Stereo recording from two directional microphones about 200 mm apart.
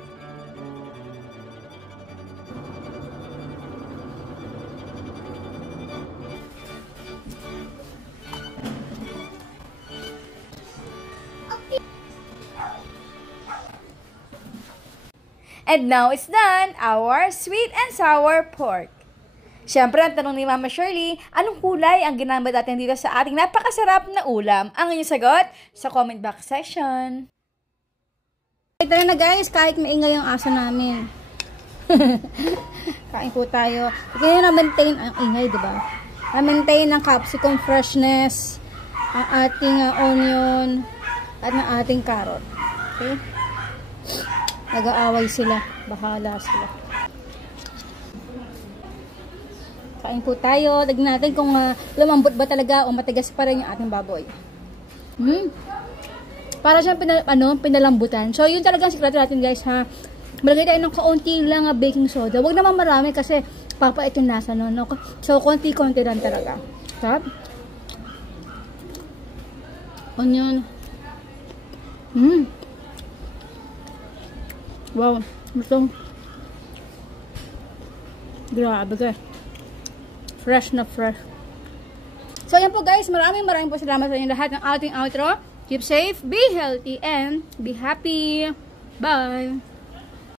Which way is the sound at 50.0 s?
15° left (ahead or behind).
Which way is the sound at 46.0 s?
20° left (ahead or behind).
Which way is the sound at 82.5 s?
20° left (ahead or behind).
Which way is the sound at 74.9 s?
30° left (ahead or behind).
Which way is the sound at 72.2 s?
25° left (ahead or behind).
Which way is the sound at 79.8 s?
25° left (ahead or behind).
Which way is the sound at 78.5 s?
25° left (ahead or behind).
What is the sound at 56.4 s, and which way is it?
A woman's voice, 20° left (ahead or behind).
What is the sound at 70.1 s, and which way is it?
Speech, 25° left (ahead or behind).